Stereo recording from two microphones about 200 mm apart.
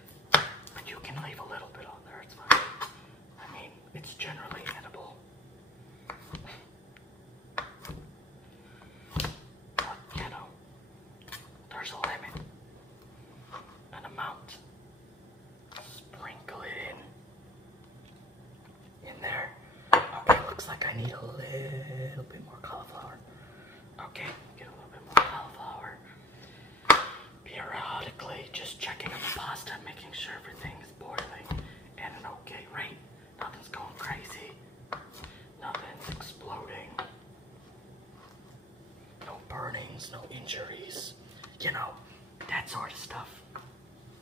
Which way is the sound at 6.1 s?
5° left (ahead or behind).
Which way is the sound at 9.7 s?
5° left (ahead or behind).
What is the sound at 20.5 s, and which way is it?
Whispering, 20° right (ahead or behind).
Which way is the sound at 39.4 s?
15° right (ahead or behind).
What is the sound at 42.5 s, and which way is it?
Whispering, 5° right (ahead or behind).